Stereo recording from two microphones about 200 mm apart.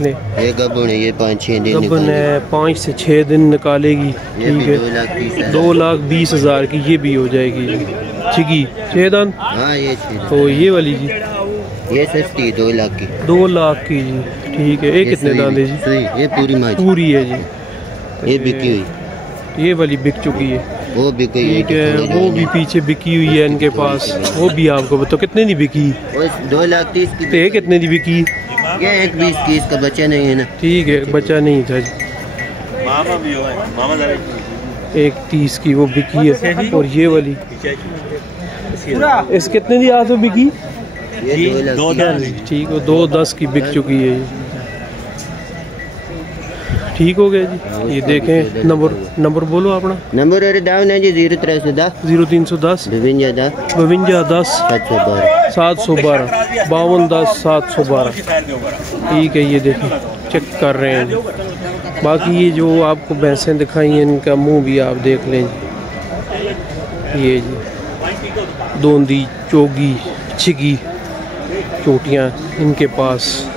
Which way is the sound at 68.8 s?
Centre (ahead or behind).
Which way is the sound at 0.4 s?
55° right (ahead or behind).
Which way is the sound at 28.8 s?
80° right.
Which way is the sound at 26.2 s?
70° right (ahead or behind).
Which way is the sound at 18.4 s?
35° right (ahead or behind).